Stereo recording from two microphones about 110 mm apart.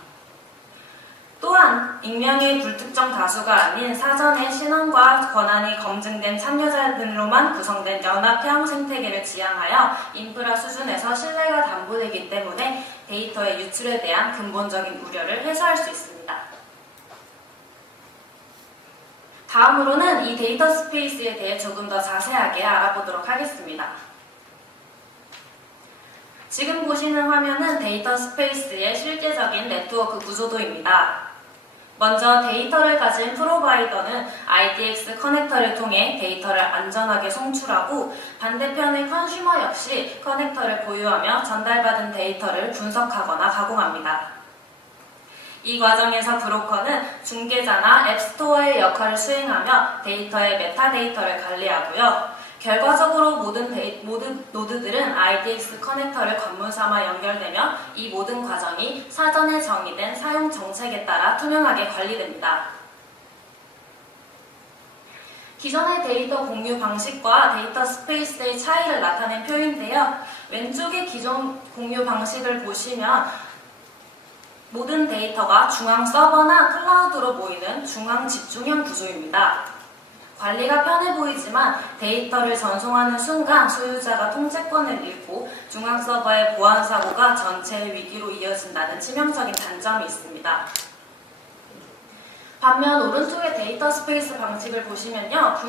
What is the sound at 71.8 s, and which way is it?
A woman's voice, 20° right (ahead or behind).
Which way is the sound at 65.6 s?
20° right (ahead or behind).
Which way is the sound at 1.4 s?
25° right (ahead or behind).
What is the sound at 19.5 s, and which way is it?
A woman's voice, 25° right (ahead or behind).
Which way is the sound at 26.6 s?
25° right (ahead or behind).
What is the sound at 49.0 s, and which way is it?
A woman's voice, 20° right (ahead or behind).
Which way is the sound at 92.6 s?
20° right (ahead or behind).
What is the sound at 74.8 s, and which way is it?
A woman's voice, 20° right (ahead or behind).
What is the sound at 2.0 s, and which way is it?
A woman's voice, 20° right (ahead or behind).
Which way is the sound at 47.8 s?
20° right (ahead or behind).